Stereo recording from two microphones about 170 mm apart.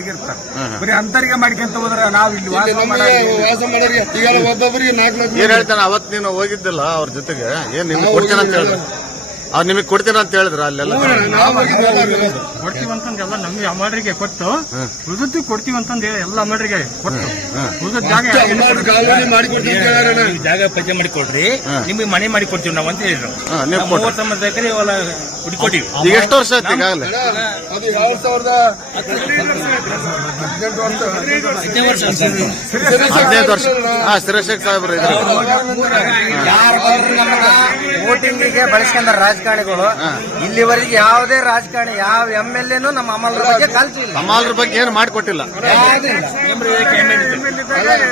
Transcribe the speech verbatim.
ಬರೀ ಅಂತರಿಗೆ ಮಾಡ್ಕೊಂತ ಹೋದ್ರೆ ನಾವ್ ಇಲ್ಲಿ ವಾಸ ಒಬ್ಬೊಬ್ಬರಿಗೆ ನಾಲ್ಕು ಲಕ್ಷ ಏನ್ ಹೇಳ್ತಾನೆ. ಅವತ್ ನೀನು ಹೋಗಿದ್ದಿಲ್ಲ ಅವ್ರ ಜೊತೆಗೆ, ಏನ್ ನಿಮ್ಗೆ ಕೊಡ್ತೀನಿ ಅಂತ ಹೇಳಿದ್ರು, ಅವ್ರು ನಿಮಗೆ ಕೊಡ್ತೀನಿ ಅಂತ ಹೇಳಿದ್ರ? ಅಲ್ಲೆಲ್ಲ ಕೊಡ್ತೀವಂತಂದೆಲ್ಲ ನಮ್ಗೆ ಅಮೌಂಟ್ರಿಗೆ ಕೊಟ್ಟು ಉಳಿದದ್ದು ಕೊಡ್ತೀವಂತಂದ ಎಲ್ಲ ಅಮೌಂಟ್ರಿಗೆ ಕೊಟ್ಟು ಉಳಿದ ಜಾಗ ಜಾಗ ಪಂಚೆ ಮಾಡಿ ಕೊಡ್ರಿ, ನಿಮ್ಗೆ ಮನೆ ಮಾಡಿ ಕೊಡ್ತೀವಿ ನಾವು ಅಂತ ಹೇಳಿದ್ರು. ಮೂವತ್ತೊಂಬತ್ತು ಎಕರೆ ಹೊಲ ಹುಡುಕೊಟ್ಟಿವಿ. ಈಗ ಎಷ್ಟು ವರ್ಷ ಆಯ್ತು ಈಗಾಗಲೇ? ಎರಡ್ ಸಾವಿರದ ಹದಿನೈದು ವರ್ಷ ಹದಿನೈದು ವರ್ಷ ಹಾ ಶಿರಶೇಖರ್ ಸಾಹೇಬ್ರು ವೋಟಿಂಗಿಗೆ ಬಳಸ್ಕೊಂಡ ರಾಜಕಾರಣಿಗಳು ಇಲ್ಲಿವರೆಗೆ ಯಾವುದೇ ರಾಜಕಾರಣಿ ಯಾವ ಎಂ ಎಲ್ ಎನು ನಮ್ಮ ಅಮಲ್ರ ಬಗ್ಗೆ ಕಲ್ತಿಲ್ಲ. ಅಮಲ್ರ ಬಗ್ಗೆ ಏನು ಮಾಡಿಕೊಟ್ಟಿಲ್ಲ.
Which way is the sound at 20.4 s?
80° left.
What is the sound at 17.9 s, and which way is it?
Speech, centre (ahead or behind).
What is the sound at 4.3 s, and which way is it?
Speech, 55° right (ahead or behind).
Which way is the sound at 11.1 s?
75° right (ahead or behind).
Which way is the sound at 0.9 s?
15° right (ahead or behind).